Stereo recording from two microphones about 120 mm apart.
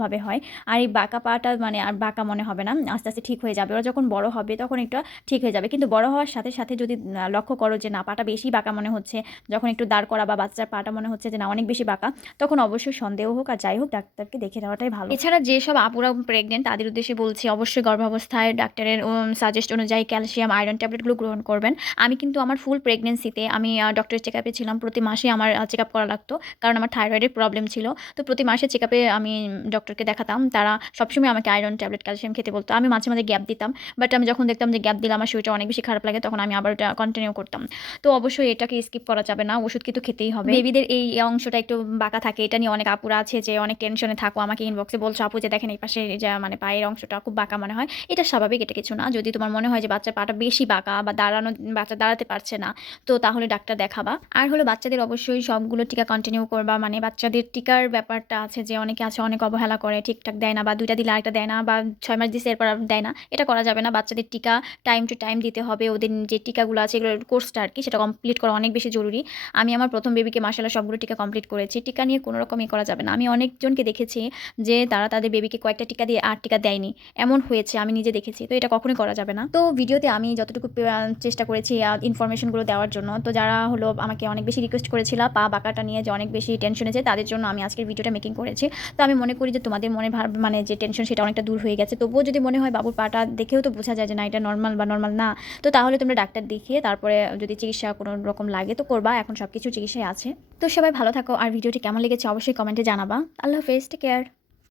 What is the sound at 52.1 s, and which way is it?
Speech, 5° left (ahead or behind).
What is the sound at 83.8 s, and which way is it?
Speech, 15° left (ahead or behind).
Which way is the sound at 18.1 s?
5° right (ahead or behind).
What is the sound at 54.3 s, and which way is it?
Speech, 25° left (ahead or behind).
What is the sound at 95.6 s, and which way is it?
Speech, centre (ahead or behind).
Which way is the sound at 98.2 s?
15° left (ahead or behind).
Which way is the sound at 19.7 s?
Centre (ahead or behind).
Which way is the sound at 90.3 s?
25° left (ahead or behind).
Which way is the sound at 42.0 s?
10° left (ahead or behind).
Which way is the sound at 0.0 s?
15° left (ahead or behind).